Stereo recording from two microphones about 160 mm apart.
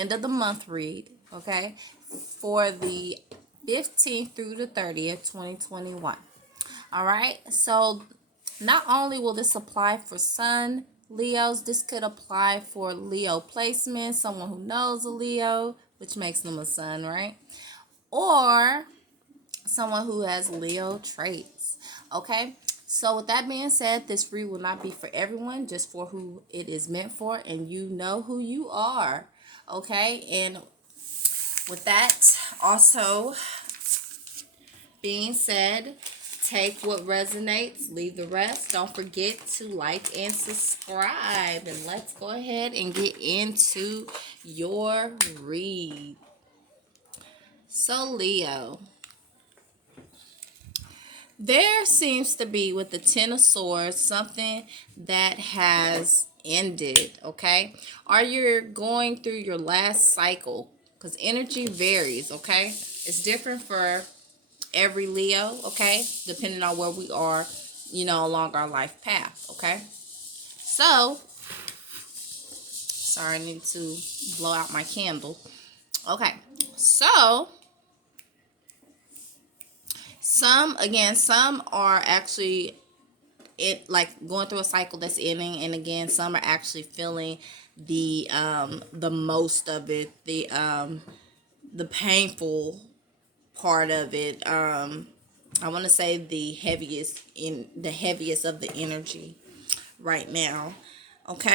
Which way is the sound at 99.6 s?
35° right (ahead or behind).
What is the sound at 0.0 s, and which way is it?
A woman's voice, 25° right (ahead or behind).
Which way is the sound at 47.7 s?
30° right (ahead or behind).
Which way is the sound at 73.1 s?
30° right (ahead or behind).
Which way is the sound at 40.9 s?
40° right (ahead or behind).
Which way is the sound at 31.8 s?
35° right (ahead or behind).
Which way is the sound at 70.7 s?
20° right (ahead or behind).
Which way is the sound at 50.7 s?
30° right (ahead or behind).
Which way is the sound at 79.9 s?
25° right (ahead or behind).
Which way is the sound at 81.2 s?
25° right (ahead or behind).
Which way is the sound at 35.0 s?
30° right (ahead or behind).